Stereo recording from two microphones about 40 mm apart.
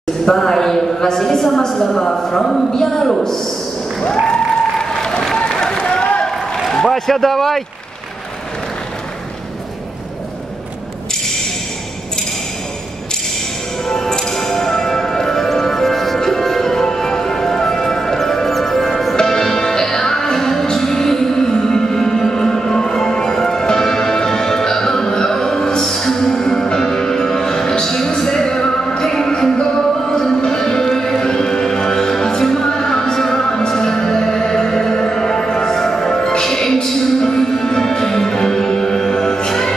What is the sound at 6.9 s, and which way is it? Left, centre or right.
A man's voice, centre.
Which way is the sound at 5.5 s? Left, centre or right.
Centre.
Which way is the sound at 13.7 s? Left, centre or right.
Centre.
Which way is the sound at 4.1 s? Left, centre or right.
Centre.